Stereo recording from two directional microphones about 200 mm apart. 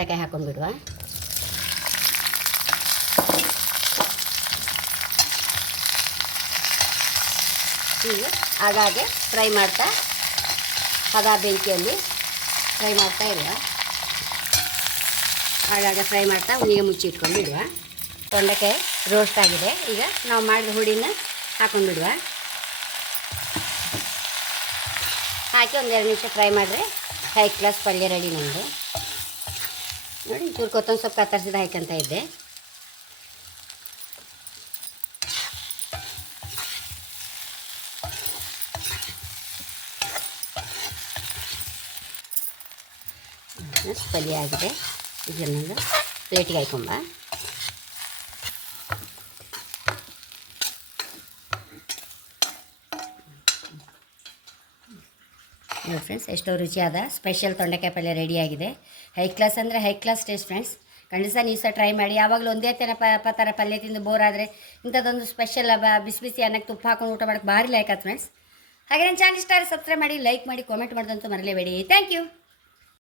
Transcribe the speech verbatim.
ಕಾಯಿ ಹಾಕೊಂಡ್ಬಿಡುವ. ಈಗ ಹಾಗಾಗಿ ಫ್ರೈ ಮಾಡ್ತಾ ಹದ ಬೆಂಕಿಯಲ್ಲಿ ಫ್ರೈ ಮಾಡ್ತಾ ಇರುವ. ಹಾಗಾಗಿ ಫ್ರೈ ಮಾಡ್ತಾ ಹುಣಿಗೆ ಮುಚ್ಚಿ ಇಟ್ಕೊಂಡ್ಬಿಡುವ. ತೊಂಡೆಕಾಯಿ ರೋಸ್ಟ್ ಆಗಿದೆ. ಈಗ ನಾವು ಮಾಡಿದ ಹುಡಿನ ಹಾಕೊಂಡ್ಬಿಡುವ. ಹಾಕಿ ಒಂದೆರಡು ನಿಮಿಷ ಫ್ರೈ ಮಾಡಿದ್ರೆ ಹೈ ಕ್ಲಾಸ್ ಪಲ್ಯ ರೆಡಿ ನಮ್ಮದು. ನೋಡಿ, ಚೂರು ಕೊತ್ತಂಬರಿ ಸೊಪ್ಪು ಕತ್ತರಿಸಿದ ಹಾಕಂತ ಇದ್ದೆ. ಪಲ್ಯ ಆಗಿದೆ. ಇದನ್ನು ಪ್ಲೇಟಿಗೆ ಹಾಕೊಂಬ. ನೋಡಿ ಫ್ರೆಂಡ್ಸ್, ಎಷ್ಟೋ ರುಚಿಯಾದ ಸ್ಪೆಷಲ್ ತೊಂಡೆಕಾಯಿ ಪಲ್ಯ ರೆಡಿಯಾಗಿದೆ. ಹೈ ಕ್ಲಾಸ್ ಅಂದರೆ ಹೈ ಕ್ಲಾಸ್ ಟೇಸ್ಟ್ ಫ್ರೆಂಡ್ಸ್. ಖಂಡಿತ ನೀವು ಸಹ ಟ್ರೈ ಮಾಡಿ. ಯಾವಾಗಲೂ ಒಂದೇ ತೆನ ಪ ಥರ ಪಲ್ಯ ತಿಂದು ಬೋರ್ ಆದರೆ ಇಂಥದ್ದೊಂದು ಸ್ಪೆಷಲ್ ಬ ಬಿಸಿ ಬಿಸಿ ಅನ್ನಕ್ಕೆ ತುಪ್ಪ ಹಾಕೊಂಡು ಊಟ ಮಾಡೋಕ್ಕೆ ಭಾರಿ ಲೈಕ್ ಆಯ್ತು ಫ್ರೆಂಡ್ಸ್. ಹಾಗೆ ನನ್ನ ಚಾನಲ್ ಇಷ್ಟ ಆದರೆ ಸಬ್ಸ್ಕ್ರೈಬ್ ಮಾಡಿ, ಲೈಕ್ ಮಾಡಿ, ಕಾಮೆಂಟ್ ಮಾಡೋದಂತೂ ಮರಲೇಬೇಡಿ. Thank you.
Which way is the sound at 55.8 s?
40° left (ahead or behind).